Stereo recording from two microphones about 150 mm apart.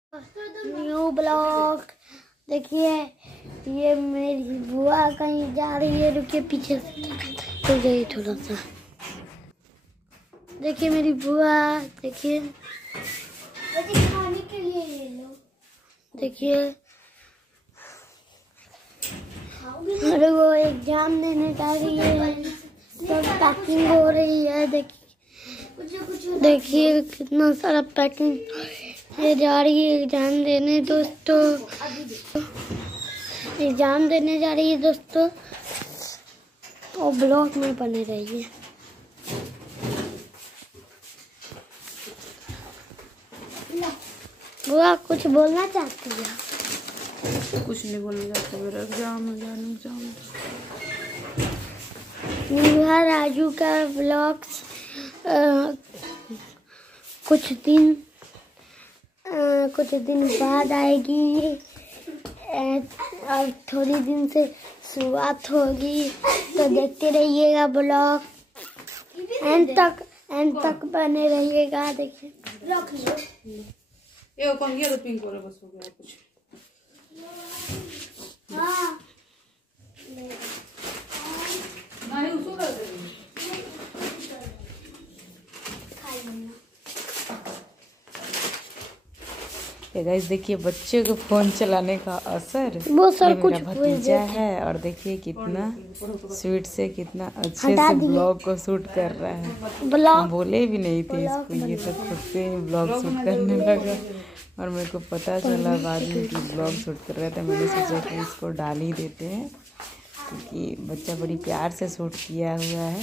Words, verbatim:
New blog. देखिए ये मेरी बुआ कहीं जा रही है, रुकिए पीछे से तो जाइए थोड़ा सा। देखिए मेरी बुआ, देखिए खाने के लिए ले लो। देखिए मेरे को एग्जाम देने जा रही है, सब पैकिंग हो रही है। देखिए देखिए कितना सारा पैकिंग ये जा रही है एग्जाम देने दोस्तों, एग्जाम देने जा रही है दोस्तों। और ब्लॉग में बने रहिए। बुआ कुछ बोलना चाहती है? कुछ नहीं बोलना चाहता, मेरा एग्जाम एग्जाम एग्जाम। बुआ राजू का ब्लॉग कुछ दिन आ, कुछ दिन बाद आएगी। अब थोड़ी दिन से शुरुआत होगी तो देखते रहिएगा ब्लॉग, एंड तक एंड तक बने रहिएगा। देखिए रख लो ये कौन गया तो पिंक वाला बस हो गया कुछ। हां नहीं उसको कर दे खाई लेना। ये गाइस देखिए बच्चे को फोन चलाने का असर, वो सर कुछ भतीजा है और देखिए कितना स्वीट से कितना अच्छे से ब्लॉग को शूट कर रहा है। हम बोले भी नहीं थे इसको, ये तो खुद से ही ब्लॉग शूट करने लगा और मेरे को पता चला बाद में कि ब्लॉग शूट कर रहा था। मैंने सोचा कि इसको डाल ही देते हैं क्योंकि बच्चा बड़ी प्यार से शूट किया हुआ है।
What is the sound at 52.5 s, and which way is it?
A child's voice, 20° left (ahead or behind).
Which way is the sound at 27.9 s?
10° left (ahead or behind).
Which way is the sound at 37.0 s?
15° right (ahead or behind).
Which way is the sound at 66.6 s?
20° left (ahead or behind).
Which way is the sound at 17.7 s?
15° left (ahead or behind).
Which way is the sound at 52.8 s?
5° left (ahead or behind).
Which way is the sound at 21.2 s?
20° right (ahead or behind).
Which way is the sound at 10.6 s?
5° right (ahead or behind).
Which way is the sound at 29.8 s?
10° right (ahead or behind).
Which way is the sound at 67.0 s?
5° left (ahead or behind).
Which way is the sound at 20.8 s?
35° right (ahead or behind).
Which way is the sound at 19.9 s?
5° right (ahead or behind).